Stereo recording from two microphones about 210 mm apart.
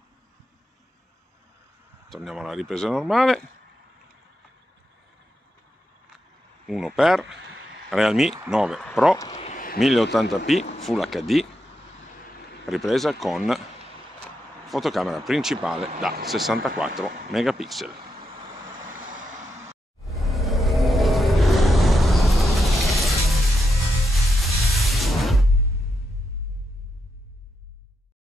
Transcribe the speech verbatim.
Torniamo alla ripresa normale. uno per Realme nove Pro mille ottanta p Full H D, ripresa con fotocamera principale da sessantaquattro megapixel.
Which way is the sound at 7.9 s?
Centre (ahead or behind).